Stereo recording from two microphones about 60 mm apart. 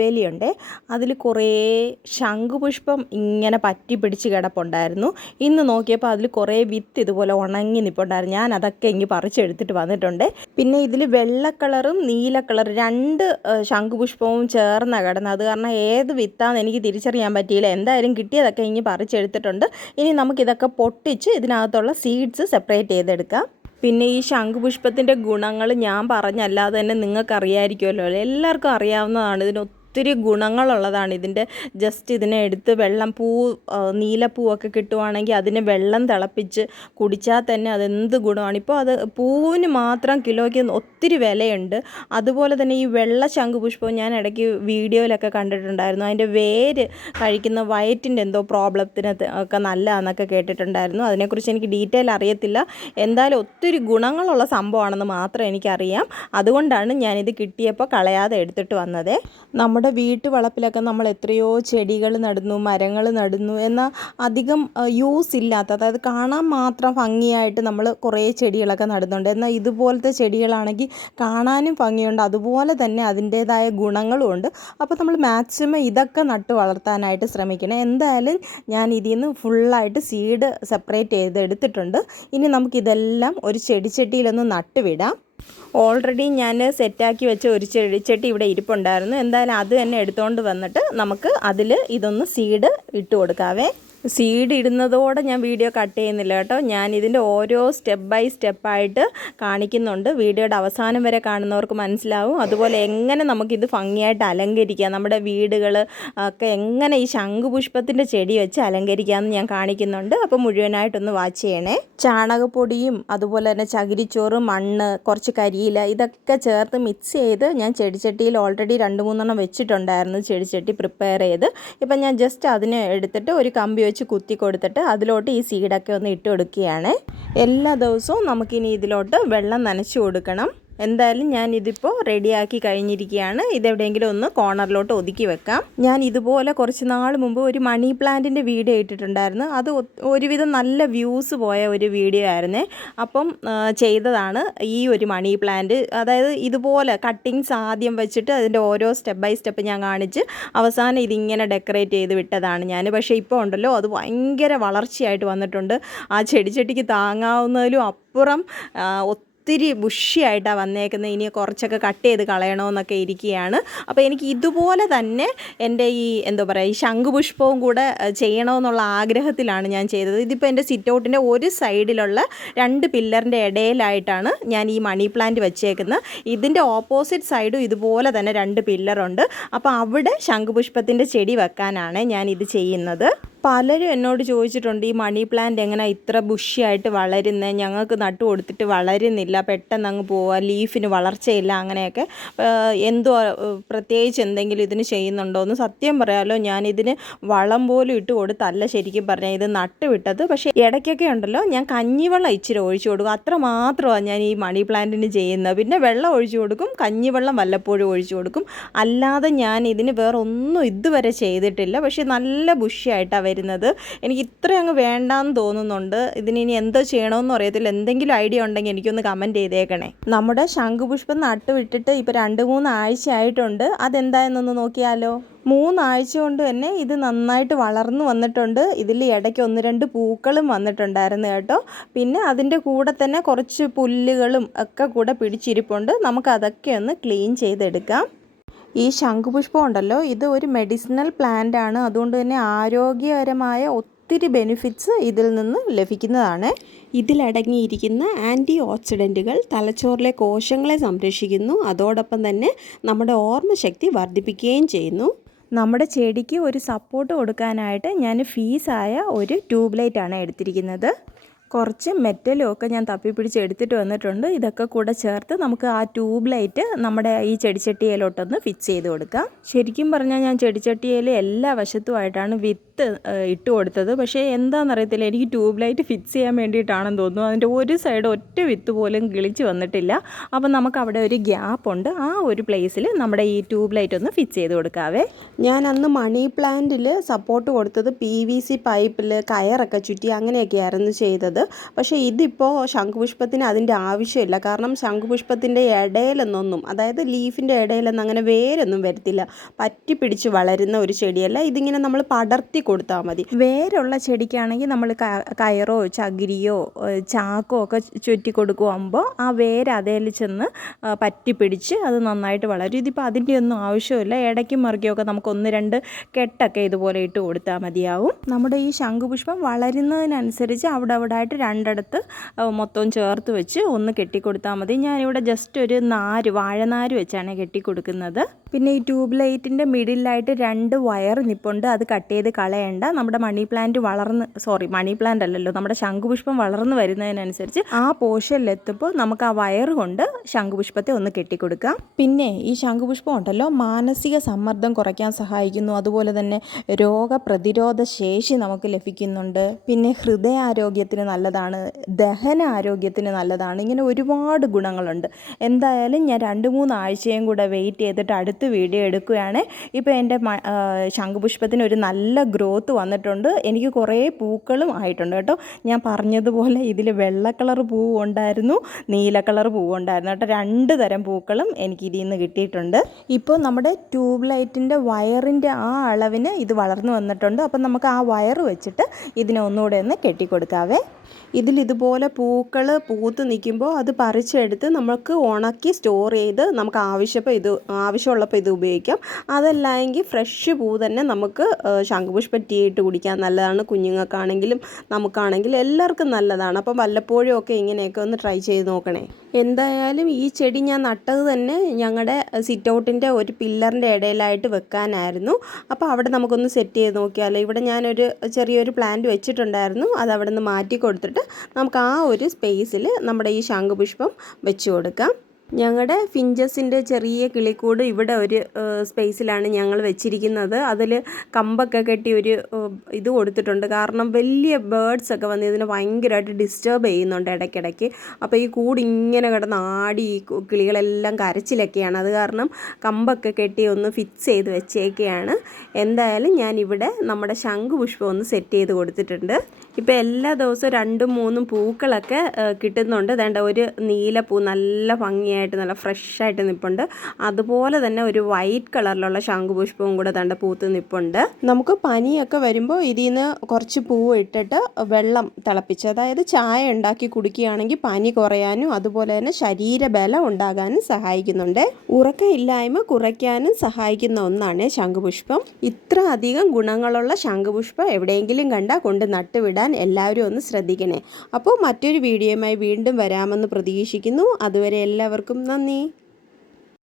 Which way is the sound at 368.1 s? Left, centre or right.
Left.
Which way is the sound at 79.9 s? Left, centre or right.
Left.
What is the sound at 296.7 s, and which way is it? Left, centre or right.
A woman's voice, left.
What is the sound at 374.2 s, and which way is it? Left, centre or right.
A woman's voice, left.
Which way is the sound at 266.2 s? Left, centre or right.
Left.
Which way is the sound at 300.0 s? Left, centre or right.
Left.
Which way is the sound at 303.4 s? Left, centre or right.
Left.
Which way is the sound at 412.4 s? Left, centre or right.
Left.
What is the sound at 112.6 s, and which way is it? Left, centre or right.
A woman's voice, left.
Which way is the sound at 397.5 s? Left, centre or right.
Left.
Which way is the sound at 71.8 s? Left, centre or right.
Left.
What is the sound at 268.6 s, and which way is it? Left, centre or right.
A woman's voice, left.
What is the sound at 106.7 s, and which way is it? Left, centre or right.
A woman's voice, centre.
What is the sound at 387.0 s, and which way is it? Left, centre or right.
Speech, left.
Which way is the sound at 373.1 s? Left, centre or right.
Left.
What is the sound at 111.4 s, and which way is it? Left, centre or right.
A woman's voice, left.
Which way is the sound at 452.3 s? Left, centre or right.
Left.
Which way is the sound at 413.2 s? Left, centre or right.
Left.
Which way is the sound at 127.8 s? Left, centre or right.
Left.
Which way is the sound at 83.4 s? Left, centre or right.
Left.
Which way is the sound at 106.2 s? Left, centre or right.
Left.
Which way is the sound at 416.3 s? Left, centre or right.
Left.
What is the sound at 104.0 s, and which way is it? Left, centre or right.
A woman's voice, left.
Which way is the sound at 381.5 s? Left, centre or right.
Left.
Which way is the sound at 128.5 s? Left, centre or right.
Left.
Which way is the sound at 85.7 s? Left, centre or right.
Left.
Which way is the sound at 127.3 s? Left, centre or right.
Left.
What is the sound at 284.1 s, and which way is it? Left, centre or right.
A woman's voice, left.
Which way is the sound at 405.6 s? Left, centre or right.
Left.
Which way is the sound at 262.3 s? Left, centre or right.
Left.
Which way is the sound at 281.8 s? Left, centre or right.
Left.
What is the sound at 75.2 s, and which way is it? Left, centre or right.
A woman's voice, left.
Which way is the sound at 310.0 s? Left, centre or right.
Left.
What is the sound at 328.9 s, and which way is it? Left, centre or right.
A woman's voice, left.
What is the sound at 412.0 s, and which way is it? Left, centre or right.
A woman's voice, left.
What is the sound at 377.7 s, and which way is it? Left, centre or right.
A woman's voice, left.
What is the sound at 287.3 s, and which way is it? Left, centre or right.
Speech, left.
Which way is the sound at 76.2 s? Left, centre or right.
Left.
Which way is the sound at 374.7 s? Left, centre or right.
Left.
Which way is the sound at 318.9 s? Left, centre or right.
Left.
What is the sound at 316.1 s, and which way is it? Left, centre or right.
Speech, left.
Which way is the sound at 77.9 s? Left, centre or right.
Left.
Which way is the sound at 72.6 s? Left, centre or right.
Left.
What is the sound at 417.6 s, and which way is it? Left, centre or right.
A woman's voice, left.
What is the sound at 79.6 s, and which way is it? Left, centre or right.
A woman's voice, left.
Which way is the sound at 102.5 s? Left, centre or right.
Centre.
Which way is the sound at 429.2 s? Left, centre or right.
Left.